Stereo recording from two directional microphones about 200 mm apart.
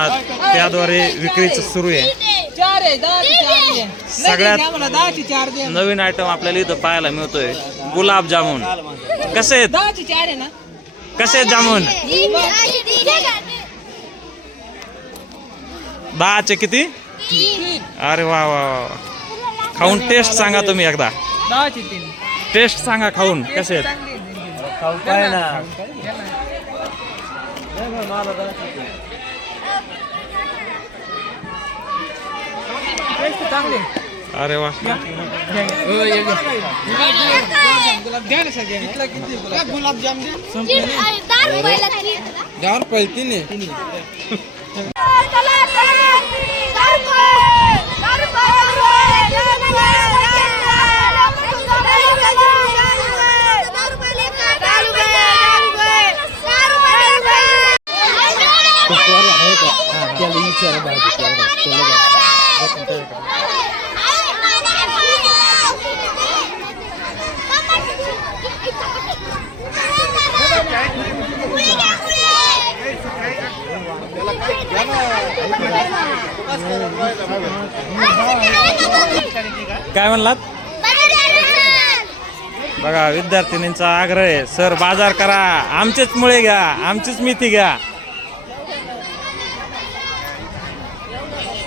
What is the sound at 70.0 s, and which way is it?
Children playing, 20° right (ahead or behind).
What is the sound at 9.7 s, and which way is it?
A woman's voice, 30° right (ahead or behind).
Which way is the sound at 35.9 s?
65° right (ahead or behind).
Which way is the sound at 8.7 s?
35° right (ahead or behind).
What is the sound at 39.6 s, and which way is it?
Speech, 60° right (ahead or behind).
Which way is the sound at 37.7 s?
35° right (ahead or behind).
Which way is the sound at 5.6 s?
5° right (ahead or behind).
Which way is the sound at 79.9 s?
20° right (ahead or behind).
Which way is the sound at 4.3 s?
5° right (ahead or behind).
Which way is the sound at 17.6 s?
20° right (ahead or behind).